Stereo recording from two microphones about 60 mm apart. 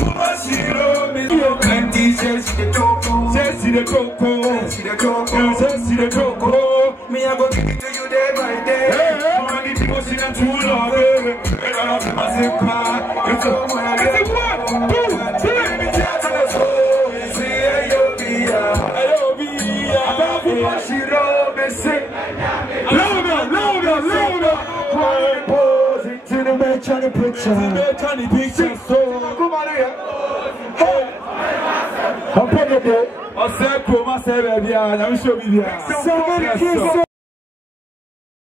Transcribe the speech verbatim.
See the coco, see the coco, see the coco. Me I go give it to you day by day. Money people see that too long, baby. And I love my same car. It's a one, it's a one, two, three. Me chat on the soul, it's a yo be a, yo be a. About what she wrote, me say. Louder, louder, louder. Pose it to the man trying to picture, man trying to picture. So come on here. Hey, I'm putting it. I said, "Come on, say, baby, I'm sure we are."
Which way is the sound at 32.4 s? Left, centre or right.
Left.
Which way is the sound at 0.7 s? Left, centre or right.
Left.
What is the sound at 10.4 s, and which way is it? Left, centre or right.
Music, left.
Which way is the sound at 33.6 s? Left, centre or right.
Left.